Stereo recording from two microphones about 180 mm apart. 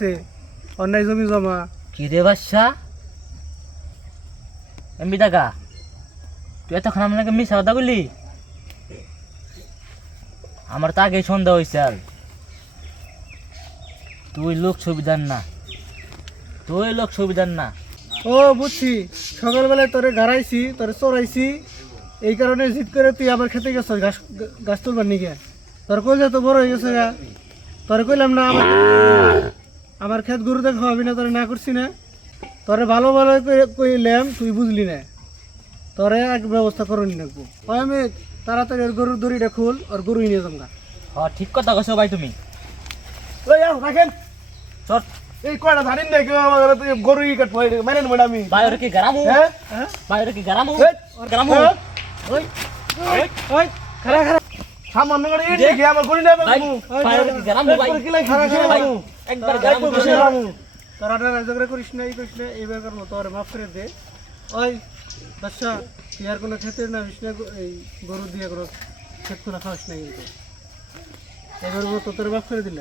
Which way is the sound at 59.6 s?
5° right (ahead or behind).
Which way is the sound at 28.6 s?
20° right (ahead or behind).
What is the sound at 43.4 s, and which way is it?
Speech, 15° right (ahead or behind).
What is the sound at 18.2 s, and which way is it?
A man's voice, 10° right (ahead or behind).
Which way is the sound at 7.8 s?
Centre (ahead or behind).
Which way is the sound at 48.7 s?
20° right (ahead or behind).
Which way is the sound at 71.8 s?
20° right (ahead or behind).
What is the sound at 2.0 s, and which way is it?
Speech, 25° right (ahead or behind).